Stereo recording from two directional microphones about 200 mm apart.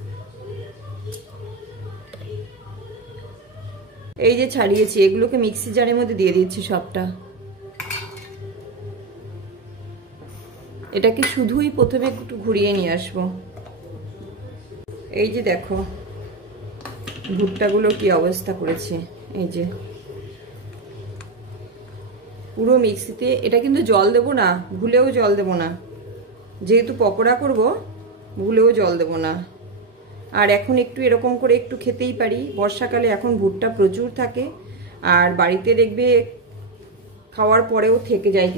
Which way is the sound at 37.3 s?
55° right (ahead or behind).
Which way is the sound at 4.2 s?
55° right (ahead or behind).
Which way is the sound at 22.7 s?
55° right (ahead or behind).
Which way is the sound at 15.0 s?
50° right (ahead or behind).